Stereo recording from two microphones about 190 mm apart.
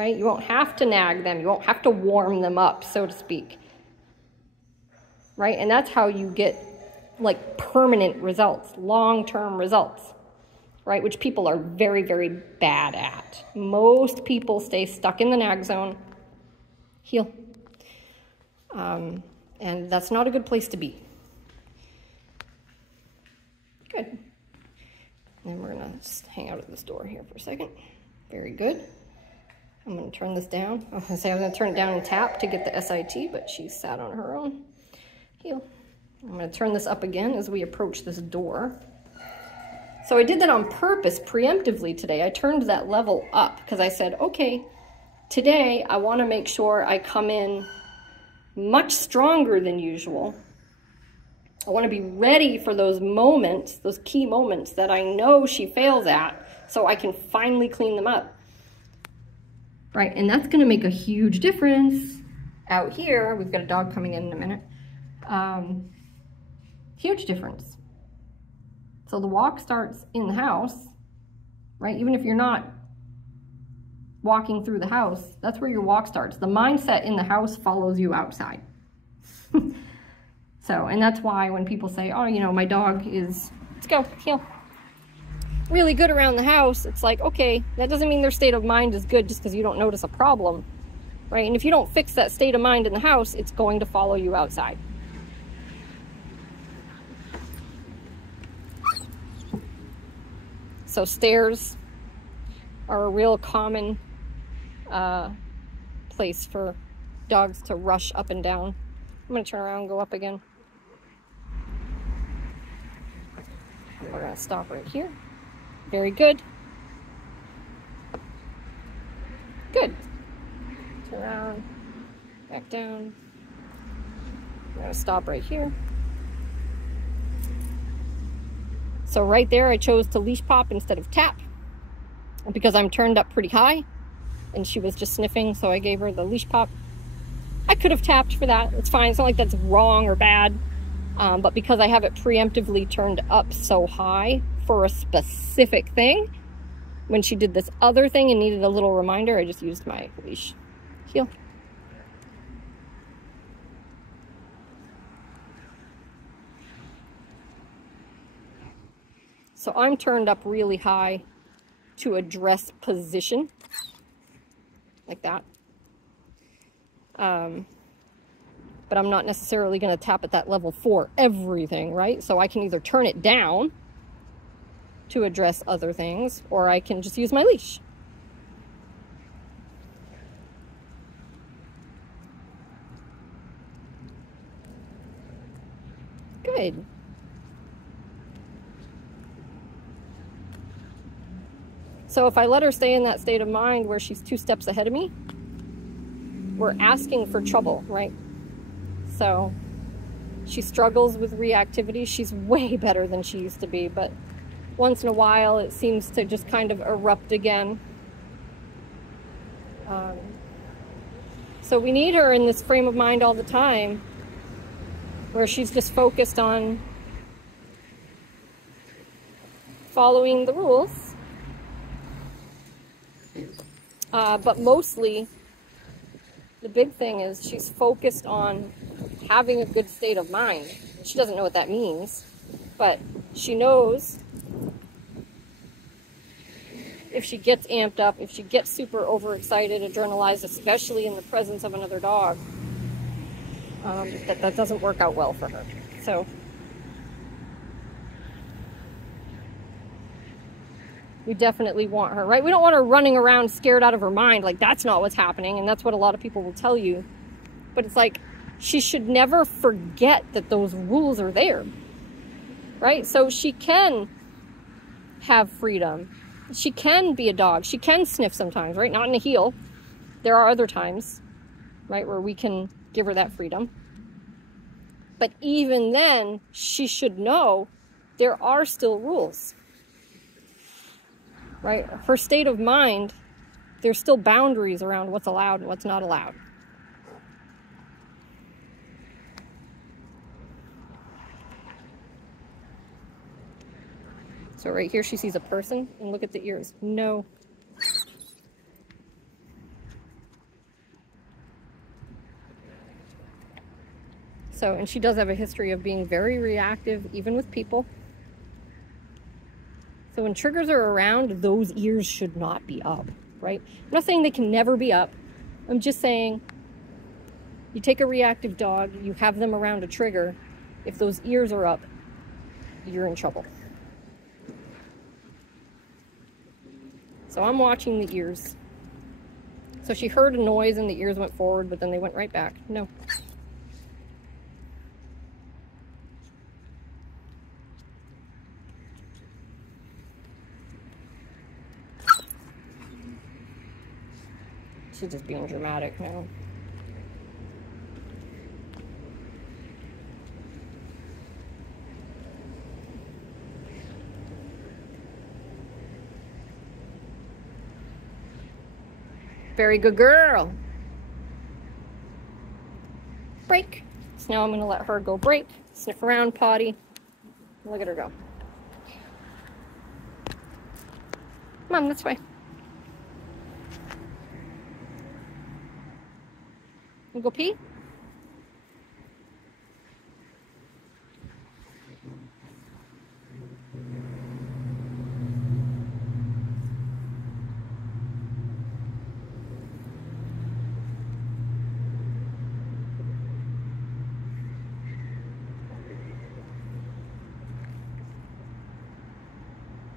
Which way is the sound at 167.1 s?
40° right (ahead or behind).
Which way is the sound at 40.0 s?
40° right (ahead or behind).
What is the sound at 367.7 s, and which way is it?
Speech, 20° right (ahead or behind).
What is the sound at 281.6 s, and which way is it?
Speech, 30° right (ahead or behind).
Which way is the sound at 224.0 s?
35° right (ahead or behind).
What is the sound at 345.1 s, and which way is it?
Speech, 35° right (ahead or behind).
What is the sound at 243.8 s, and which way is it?
Speech, 50° right (ahead or behind).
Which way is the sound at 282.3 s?
35° right (ahead or behind).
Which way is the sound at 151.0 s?
40° right (ahead or behind).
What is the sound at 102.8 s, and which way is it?
Speech, 30° right (ahead or behind).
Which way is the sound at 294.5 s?
50° right (ahead or behind).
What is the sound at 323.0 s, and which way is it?
Speech, 35° right (ahead or behind).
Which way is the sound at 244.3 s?
35° right (ahead or behind).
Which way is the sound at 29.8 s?
45° right (ahead or behind).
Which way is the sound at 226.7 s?
30° right (ahead or behind).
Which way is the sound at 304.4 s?
40° right (ahead or behind).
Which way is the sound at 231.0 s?
30° right (ahead or behind).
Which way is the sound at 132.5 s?
40° right (ahead or behind).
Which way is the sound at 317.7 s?
40° right (ahead or behind).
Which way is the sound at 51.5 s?
45° right (ahead or behind).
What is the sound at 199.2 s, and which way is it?
A woman's voice, 35° right (ahead or behind).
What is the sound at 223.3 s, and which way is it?
Vehicle, 50° right (ahead or behind).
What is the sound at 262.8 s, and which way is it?
A woman's voice, 30° right (ahead or behind).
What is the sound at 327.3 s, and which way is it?
Speech, 45° right (ahead or behind).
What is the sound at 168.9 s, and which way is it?
A woman's voice, 35° right (ahead or behind).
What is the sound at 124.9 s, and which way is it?
Speech, 30° right (ahead or behind).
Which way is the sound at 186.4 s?
35° right (ahead or behind).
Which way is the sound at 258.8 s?
35° right (ahead or behind).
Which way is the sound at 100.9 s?
30° right (ahead or behind).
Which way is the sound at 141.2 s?
40° right (ahead or behind).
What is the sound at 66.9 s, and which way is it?
A woman's voice, 25° right (ahead or behind).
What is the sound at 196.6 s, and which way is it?
A woman's voice, 35° right (ahead or behind).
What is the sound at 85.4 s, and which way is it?
Speech, 45° right (ahead or behind).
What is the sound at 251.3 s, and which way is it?
Speech, 25° right (ahead or behind).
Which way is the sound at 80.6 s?
20° right (ahead or behind).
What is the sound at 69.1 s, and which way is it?
A woman's voice, 25° right (ahead or behind).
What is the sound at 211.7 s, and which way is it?
Speech, 35° right (ahead or behind).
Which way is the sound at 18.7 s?
35° right (ahead or behind).